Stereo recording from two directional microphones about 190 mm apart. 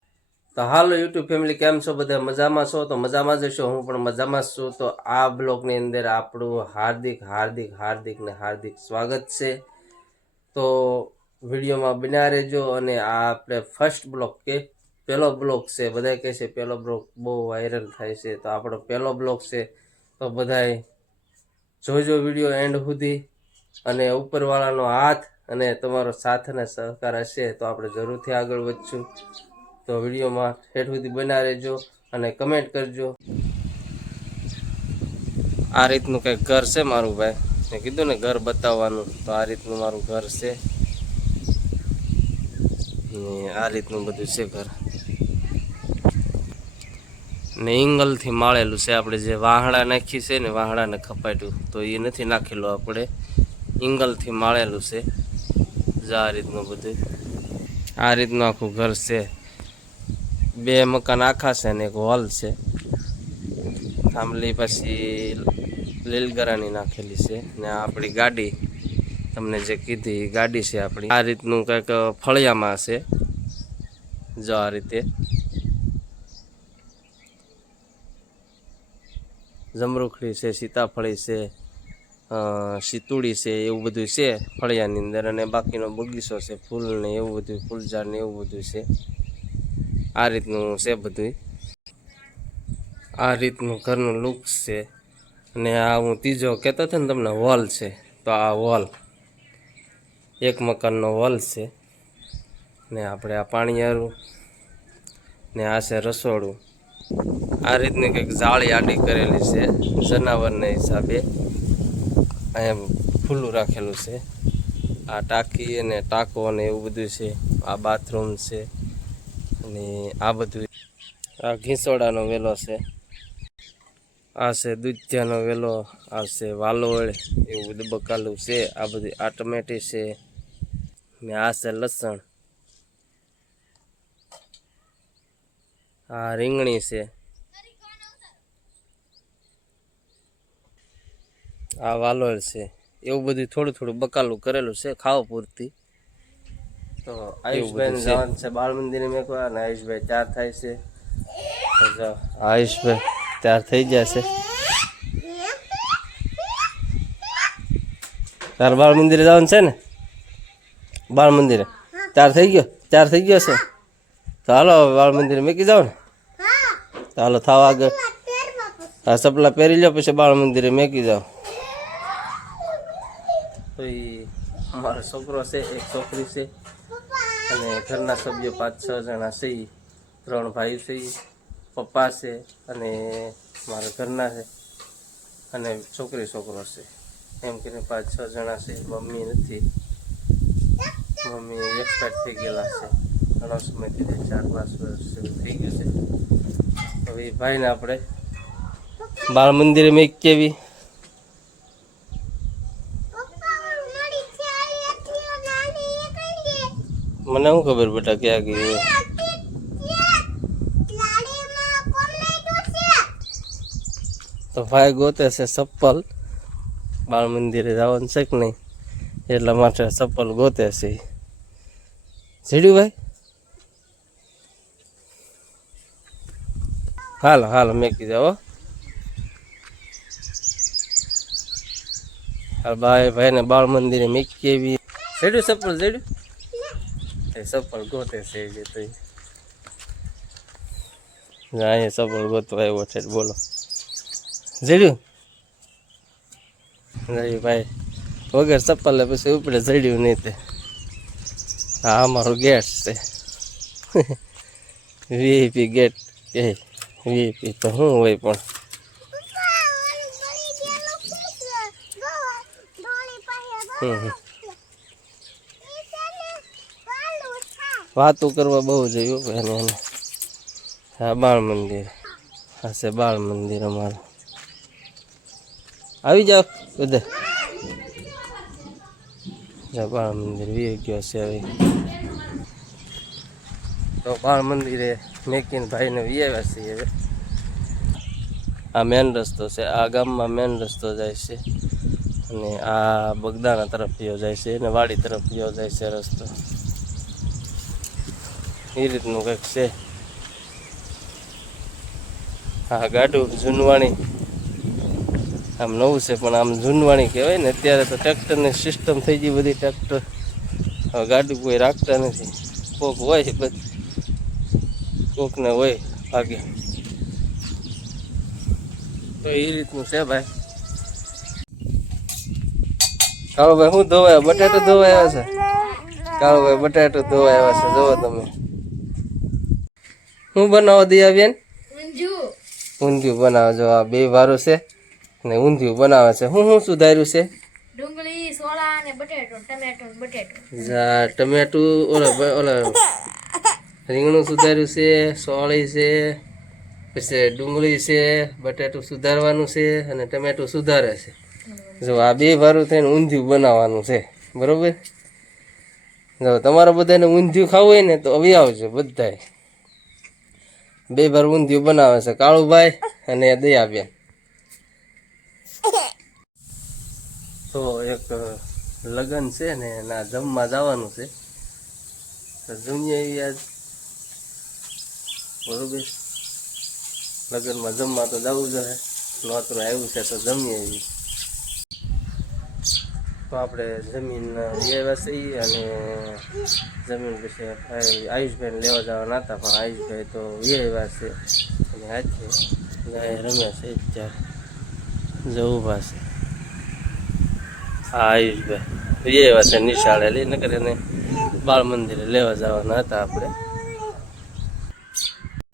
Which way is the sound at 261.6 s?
Centre (ahead or behind).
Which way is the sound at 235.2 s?
20° left (ahead or behind).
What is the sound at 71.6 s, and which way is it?
Speech, 5° right (ahead or behind).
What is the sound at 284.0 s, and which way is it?
Speech, 15° left (ahead or behind).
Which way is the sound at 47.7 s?
Centre (ahead or behind).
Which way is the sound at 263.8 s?
5° right (ahead or behind).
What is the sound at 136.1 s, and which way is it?
Speech, centre (ahead or behind).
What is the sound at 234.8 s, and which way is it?
Fowl, centre (ahead or behind).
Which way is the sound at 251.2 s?
5° right (ahead or behind).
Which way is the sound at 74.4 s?
Centre (ahead or behind).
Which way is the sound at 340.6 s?
Centre (ahead or behind).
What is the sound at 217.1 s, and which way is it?
Speech, 5° right (ahead or behind).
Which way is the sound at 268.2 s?
20° right (ahead or behind).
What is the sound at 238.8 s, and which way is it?
Speech, 10° left (ahead or behind).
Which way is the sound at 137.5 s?
50° right (ahead or behind).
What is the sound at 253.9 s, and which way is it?
Speech, 5° right (ahead or behind).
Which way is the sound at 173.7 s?
20° left (ahead or behind).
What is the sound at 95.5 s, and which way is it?
Speech, centre (ahead or behind).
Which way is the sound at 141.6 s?
Centre (ahead or behind).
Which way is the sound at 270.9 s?
10° right (ahead or behind).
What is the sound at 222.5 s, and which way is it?
Speech, 20° right (ahead or behind).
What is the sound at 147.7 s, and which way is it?
Speech, 20° left (ahead or behind).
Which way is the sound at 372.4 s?
5° left (ahead or behind).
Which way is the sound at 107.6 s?
Centre (ahead or behind).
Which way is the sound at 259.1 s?
50° right (ahead or behind).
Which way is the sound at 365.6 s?
20° left (ahead or behind).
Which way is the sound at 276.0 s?
15° right (ahead or behind).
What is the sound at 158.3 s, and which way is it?
Speech, 10° right (ahead or behind).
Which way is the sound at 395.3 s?
5° right (ahead or behind).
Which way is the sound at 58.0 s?
5° left (ahead or behind).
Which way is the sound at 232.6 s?
10° right (ahead or behind).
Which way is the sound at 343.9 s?
Centre (ahead or behind).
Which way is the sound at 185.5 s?
15° left (ahead or behind).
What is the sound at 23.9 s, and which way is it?
Speech, 10° left (ahead or behind).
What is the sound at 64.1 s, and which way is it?
Speech, 10° left (ahead or behind).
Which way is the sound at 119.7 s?
Centre (ahead or behind).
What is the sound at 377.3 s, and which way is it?
Speech, 15° left (ahead or behind).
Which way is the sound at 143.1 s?
Centre (ahead or behind).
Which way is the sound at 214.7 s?
15° right (ahead or behind).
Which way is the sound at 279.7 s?
5° right (ahead or behind).